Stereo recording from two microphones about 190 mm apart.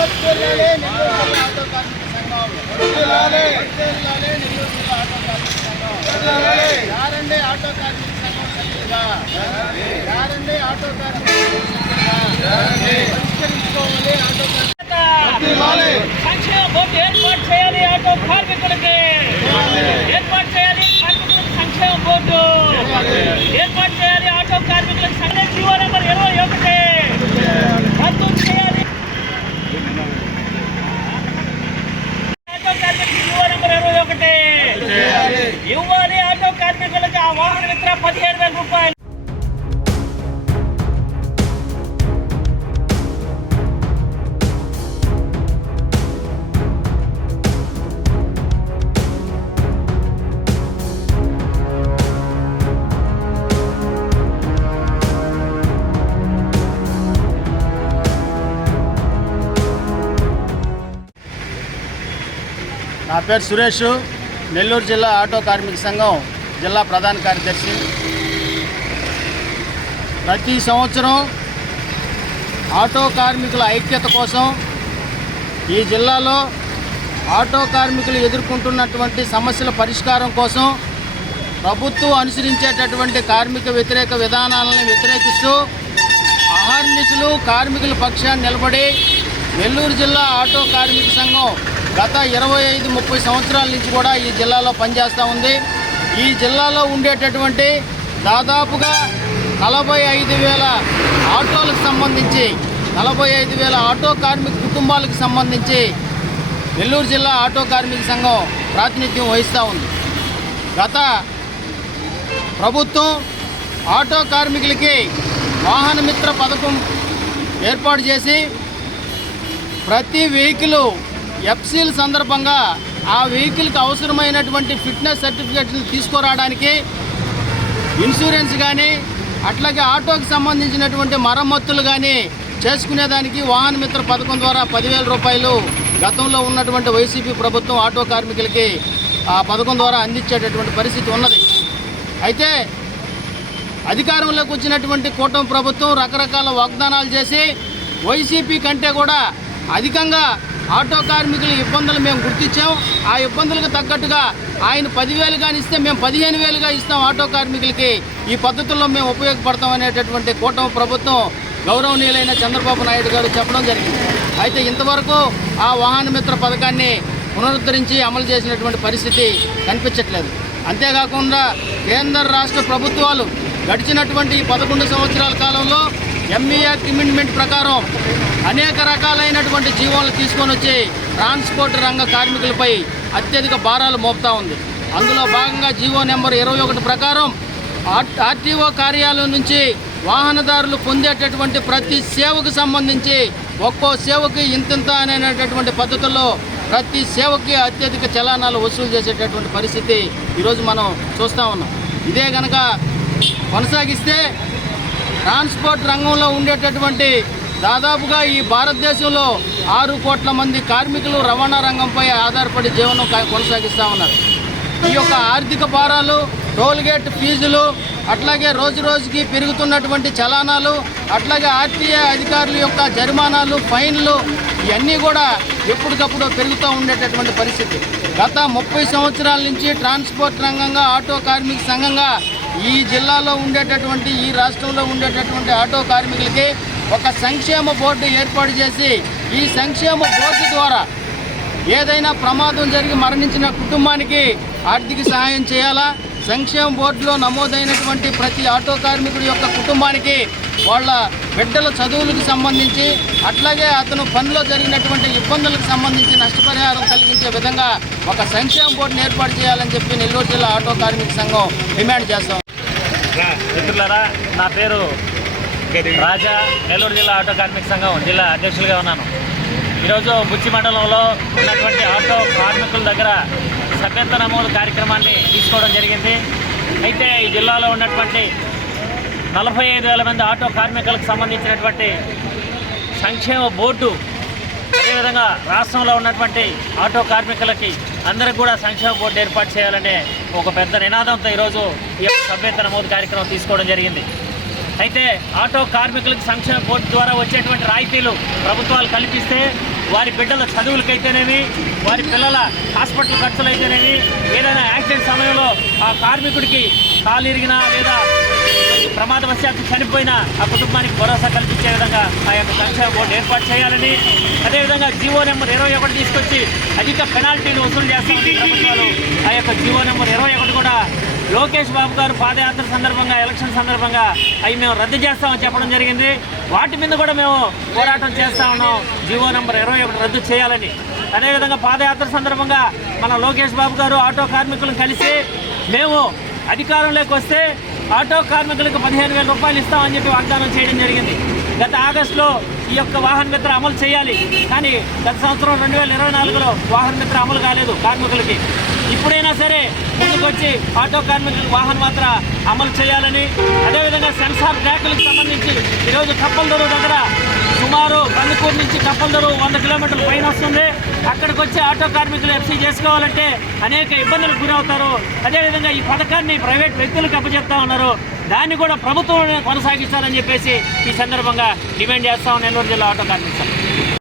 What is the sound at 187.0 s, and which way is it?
Vehicle, centre (ahead or behind).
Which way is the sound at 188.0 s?
Centre (ahead or behind).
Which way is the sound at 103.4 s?
30° left (ahead or behind).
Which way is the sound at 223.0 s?
5° left (ahead or behind).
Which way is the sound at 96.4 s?
5° left (ahead or behind).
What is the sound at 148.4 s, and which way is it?
Speech, 30° left (ahead or behind).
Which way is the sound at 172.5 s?
5° left (ahead or behind).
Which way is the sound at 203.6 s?
10° left (ahead or behind).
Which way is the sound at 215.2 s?
5° left (ahead or behind).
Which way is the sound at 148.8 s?
5° left (ahead or behind).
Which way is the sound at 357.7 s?
25° left (ahead or behind).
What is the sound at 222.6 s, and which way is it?
Speech, 25° left (ahead or behind).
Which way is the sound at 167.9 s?
30° left (ahead or behind).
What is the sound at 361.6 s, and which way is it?
Speech, 20° left (ahead or behind).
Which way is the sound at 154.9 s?
5° left (ahead or behind).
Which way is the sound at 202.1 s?
30° left (ahead or behind).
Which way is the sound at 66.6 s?
30° left (ahead or behind).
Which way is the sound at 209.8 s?
30° left (ahead or behind).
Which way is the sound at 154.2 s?
30° left (ahead or behind).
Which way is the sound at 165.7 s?
30° left (ahead or behind).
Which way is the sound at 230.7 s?
5° left (ahead or behind).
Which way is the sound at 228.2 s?
5° left (ahead or behind).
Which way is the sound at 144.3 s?
5° left (ahead or behind).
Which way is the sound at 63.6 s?
Centre (ahead or behind).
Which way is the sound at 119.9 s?
5° left (ahead or behind).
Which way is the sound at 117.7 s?
5° left (ahead or behind).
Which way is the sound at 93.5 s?
Centre (ahead or behind).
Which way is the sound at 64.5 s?
25° left (ahead or behind).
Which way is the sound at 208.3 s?
30° left (ahead or behind).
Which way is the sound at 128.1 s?
10° left (ahead or behind).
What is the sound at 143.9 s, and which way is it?
A man's voice, 30° left (ahead or behind).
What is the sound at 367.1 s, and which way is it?
Speech, 35° left (ahead or behind).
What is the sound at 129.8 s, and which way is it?
Speech, 5° left (ahead or behind).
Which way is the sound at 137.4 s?
30° left (ahead or behind).